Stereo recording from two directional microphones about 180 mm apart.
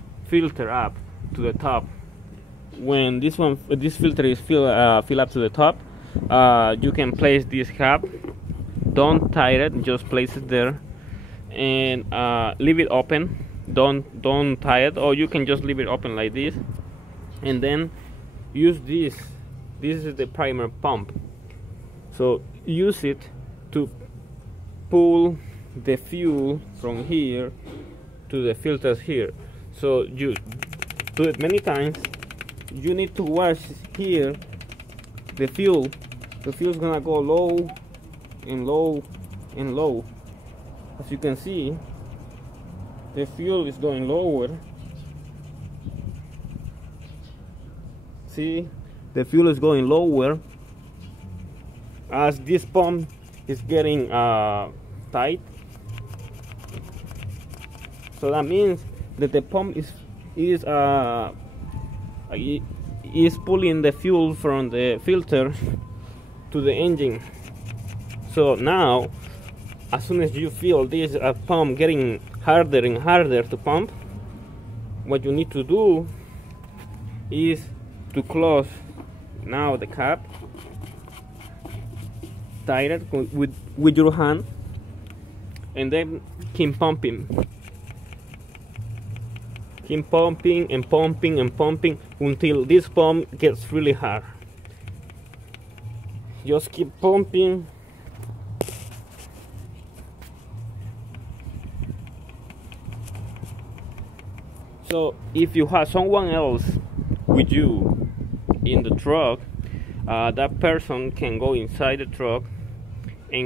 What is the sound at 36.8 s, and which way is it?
Speech, 20° right (ahead or behind).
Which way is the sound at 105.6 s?
20° left (ahead or behind).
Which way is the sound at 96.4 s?
15° right (ahead or behind).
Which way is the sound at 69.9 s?
10° right (ahead or behind).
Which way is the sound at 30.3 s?
40° left (ahead or behind).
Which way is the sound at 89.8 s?
10° right (ahead or behind).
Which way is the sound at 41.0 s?
20° right (ahead or behind).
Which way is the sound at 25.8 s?
10° right (ahead or behind).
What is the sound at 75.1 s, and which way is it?
Speech, 10° right (ahead or behind).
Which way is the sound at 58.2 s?
Centre (ahead or behind).